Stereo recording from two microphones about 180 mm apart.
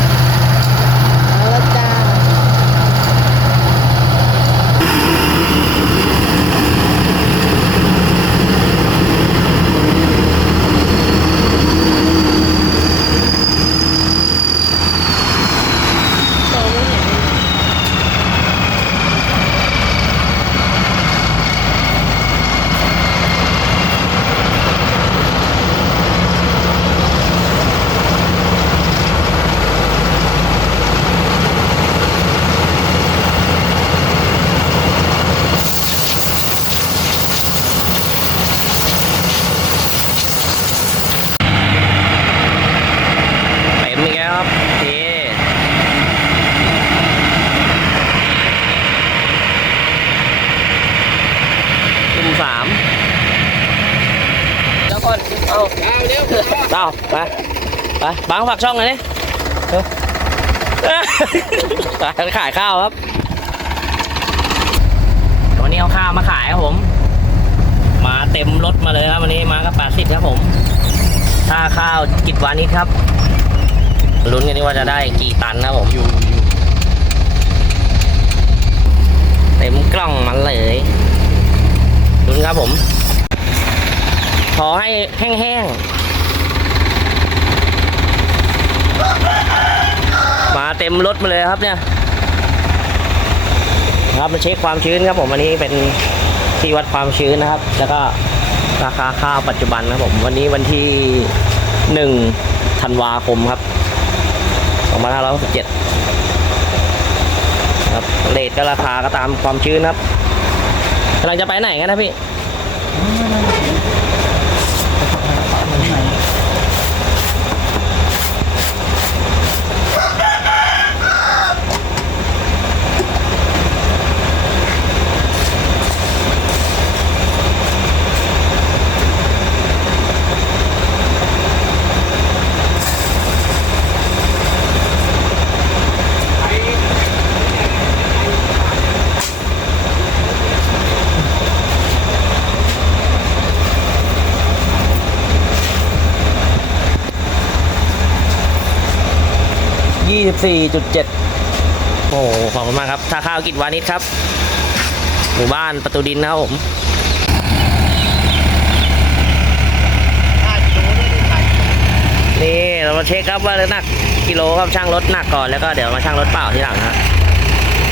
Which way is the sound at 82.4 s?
5° left (ahead or behind).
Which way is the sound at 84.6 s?
20° left (ahead or behind).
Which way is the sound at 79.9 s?
5° left (ahead or behind).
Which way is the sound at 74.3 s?
5° left (ahead or behind).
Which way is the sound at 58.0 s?
Centre (ahead or behind).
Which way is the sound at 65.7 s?
20° left (ahead or behind).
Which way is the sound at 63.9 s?
Centre (ahead or behind).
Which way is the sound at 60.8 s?
5° right (ahead or behind).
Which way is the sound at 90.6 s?
10° left (ahead or behind).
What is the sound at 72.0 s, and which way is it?
Speech, 20° left (ahead or behind).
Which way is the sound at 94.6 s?
10° left (ahead or behind).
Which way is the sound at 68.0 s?
40° left (ahead or behind).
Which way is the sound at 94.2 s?
25° left (ahead or behind).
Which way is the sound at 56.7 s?
10° left (ahead or behind).